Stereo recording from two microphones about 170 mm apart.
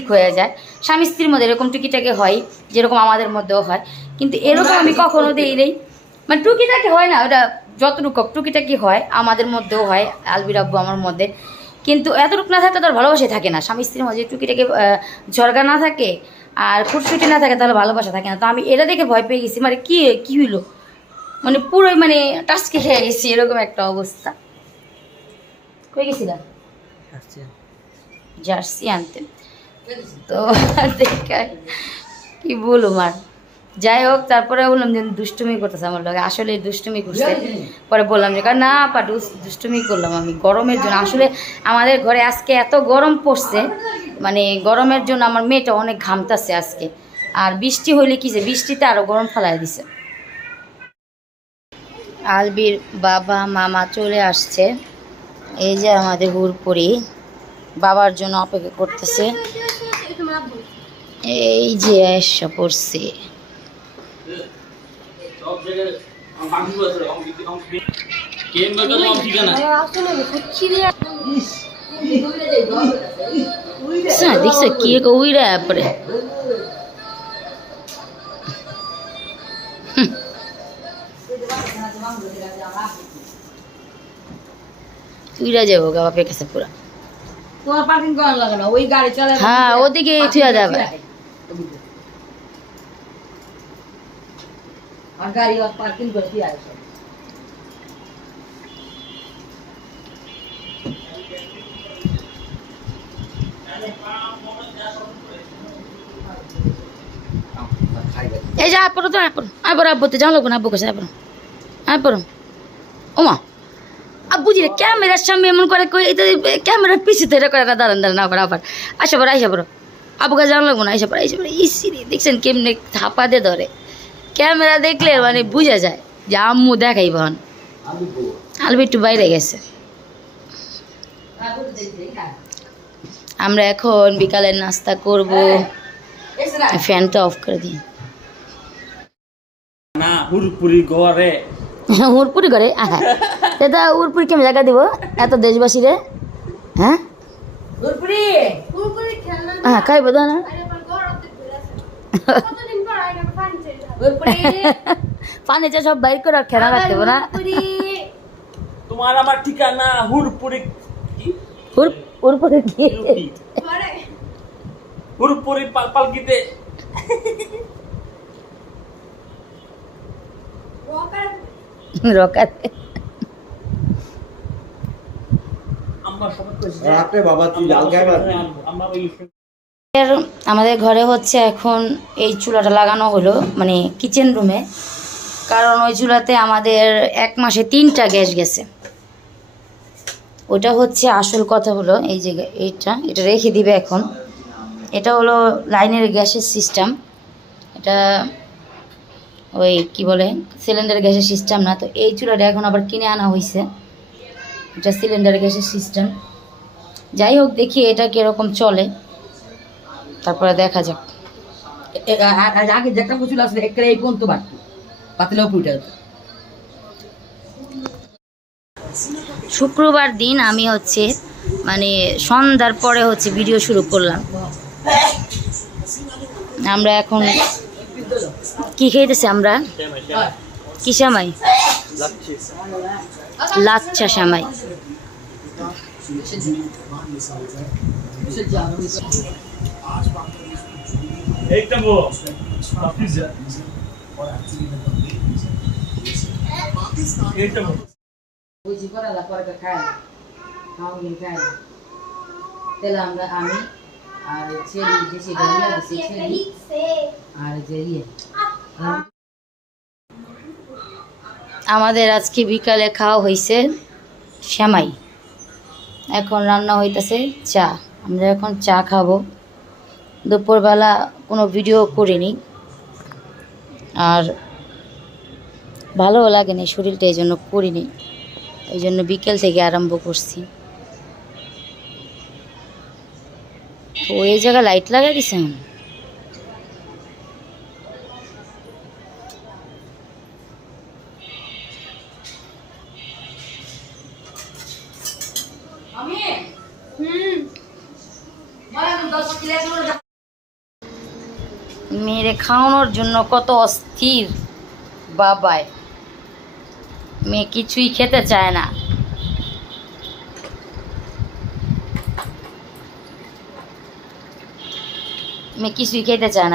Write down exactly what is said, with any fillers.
হয়ে যায়, স্বামী স্ত্রীর মধ্যে এরকম টুকিটাকি হয়, যেরকম আমাদের মধ্যেও হয়। কিন্তু এরকম আমি কখনো দিই নেই, মানে টুকিটাকি হয় না, ওটা যতটুকু টুকিটাকি হয় আমাদের মধ্যেও হয়, আলবির আব্বু আমার মধ্যে। কিন্তু এতটুকু না থাকলে তো আর ভালোবাসা থাকে না। স্বামী স্ত্রীর মধ্যে টুকিটাকি ঝরগা না থাকে আর খুঁটখুটি না থাকে তাহলে ভালোবাসা থাকে না। তো আমি এটা দেখে ভয় পেয়ে গেছি, মানে কী কী হইলো, মানে পুরোই মানে টাচকে খেয়ে গেছি, এরকম একটা অবস্থা। কই গেছিলাম? জার্সি আনতে। তো দেখায় কি বলুম আর, যাই হোক। তারপরে বললাম যে দুষ্টুমি করতেছে আমার লোক, আসলে দুষ্টুমি করছে। পরে বললাম যে না পা দুষ্টুমি করলাম আমি গরমের জন্য। আসলে আমাদের ঘরে আজকে এত গরম পড়ছে, মানে গরমের জন্য আমার মেয়েটা অনেক ঘামতাছে আজকে। আর বৃষ্টি হইলে কি যে বৃষ্টিতে আরও গরম ফেলাই দিছে। আলবির বাবা মামা চলে আসছে, এই যে আমাদের হুরপুরি বাবার জন্য অপেক্ষা করতেছে। এই যে এসে পড়ছে, দেখছো কি উইরা পরে উইরা যাবো গা বাপের কাছে পুরা। তোমার পার্কিং করা লাগে না, ওই গাড়ি চলে। হ্যাঁ ওদিকে থুয়া যাবে, আর গাড়ি আর পার্কিং করতে আসে। এই যে আপর তো আপর আপর আব্বুতে যাও লাগবো না, আব্বু কাছে আপর আপর। ওমা আব্বুজি ক্যামেরার সামনে এমন করে ক্যামেরার পিছিয়ে এটা করে দাঁড়ান দাঁড়ান আবার আবার আসা পড়ো আইসা পড়ো, আব্বু কাছে যাও লাগবো না, আইসা পড়ো আইসা পড়ো। ইসি দেখছেন কেমনে থাপা দিয়ে ধরে, ক্যামেরা দেখলে মানে বোঝা যায় যে আম্মু দেখাই বহন। আলবি একটু বাইরে গেছে। আমরা এখন বিকালের নাস্তা করব। ফ্যানটা অফ করে দিই না। হুরপুরি ঘরে হুরপুরি ঘরে এটা হুরপুরি কেমন জায়গা দিব এত দেশবাসী রে? হ্যাঁ হুরপুরি হুরপুরি খেলনা হ্যাঁ খাইব দাও না। পানি চা সব বাইর করে খেলা রাখতে না। তোমার আমার ঠিকানা হুরপুরি। হুরপুরি কি হুরপুরি পালপালকিতে রকাতে আমাদের ঘরে হচ্ছে এখন এই চুলাটা লাগানো হলো মানে কিচেন রুমে, কারণ ওই চুলাতে আমাদের এক মাসে তিনটা গ্যাস গেছে। ওটা হচ্ছে আসল কথা হলো এই যে এইটা এটা রেখে দিবে এখন। এটা হলো লাইনের গ্যাসের সিস্টেম, এটা ওই কি বলে সিলিন্ডার গ্যাসের সিস্টেম না। তো এই চুলাটা এখন আবার কিনে আনা হয়েছে, এটা সিলিন্ডার গ্যাসের সিস্টেম। যাই হোক দেখি এটা কীরকম চলে, তারপরে দেখা যাক। আগে যেটা চুলা আসলে একটা এই পর্যন্ত বাড়তো পাতিলেও পুইটা যেত। শুক্রবার দিন আমি হচ্ছে মানে সন্ধ্যার পরে হচ্ছে ভিডিও শুরু করলাম। আমরা এখন কি খাইতেছি? আমরা কি সেমাই? লাচ্ছা সেমাই। আমরা আমি আর ছেলে দিছি ডালিয়া দিছি ছেলে আর যে ইয়ে। আমাদের আজকে বিকালে খাওয়া হয়েছে সেমাই, এখন রান্না হইতেছে চা। আমরা এখন চা খাবো। দুপুরবেলা কোনো ভিডিও করিনি আর ভালো লাগেনি শরীরটা, এই জন্য করিনি, এই জন্য বিকেল থেকে আরম্ভ করছি। তো এই জায়গায় লাইট লাগাই দিছেন। মেয়েরে খাওয়ানোর জন্য কত অস্থির বাবায়, মেয়ে কিছুই খেতে চায় না। মেয়ে কিছুই খেতে চায় না।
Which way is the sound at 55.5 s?
Centre (ahead or behind).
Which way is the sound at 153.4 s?
15° right (ahead or behind).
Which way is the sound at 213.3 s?
75° left (ahead or behind).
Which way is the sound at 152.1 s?
5° right (ahead or behind).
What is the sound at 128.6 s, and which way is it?
A woman's voice, centre (ahead or behind).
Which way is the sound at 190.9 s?
10° left (ahead or behind).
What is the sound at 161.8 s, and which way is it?
Speech, 20° right (ahead or behind).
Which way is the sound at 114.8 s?
10° left (ahead or behind).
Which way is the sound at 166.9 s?
10° left (ahead or behind).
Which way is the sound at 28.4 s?
5° left (ahead or behind).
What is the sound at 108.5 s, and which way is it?
A woman's voice, 5° left (ahead or behind).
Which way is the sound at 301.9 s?
5° right (ahead or behind).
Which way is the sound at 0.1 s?
5° left (ahead or behind).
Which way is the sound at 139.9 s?
55° left (ahead or behind).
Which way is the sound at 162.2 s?
10° right (ahead or behind).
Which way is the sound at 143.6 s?
20° right (ahead or behind).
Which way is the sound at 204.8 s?
15° right (ahead or behind).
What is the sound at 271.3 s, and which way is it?
Speech, 5° left (ahead or behind).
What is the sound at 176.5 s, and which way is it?
A man's voice, 75° right (ahead or behind).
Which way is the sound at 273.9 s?
Centre (ahead or behind).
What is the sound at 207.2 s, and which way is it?
Speech, 10° right (ahead or behind).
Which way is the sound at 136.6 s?
Centre (ahead or behind).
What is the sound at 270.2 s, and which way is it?
Speech, 25° left (ahead or behind).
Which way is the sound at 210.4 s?
Centre (ahead or behind).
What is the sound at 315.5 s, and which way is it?
Speech, centre (ahead or behind).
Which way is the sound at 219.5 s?
Centre (ahead or behind).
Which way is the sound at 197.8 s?
10° right (ahead or behind).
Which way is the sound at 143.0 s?
20° left (ahead or behind).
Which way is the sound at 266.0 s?
5° right (ahead or behind).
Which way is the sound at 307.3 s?
Centre (ahead or behind).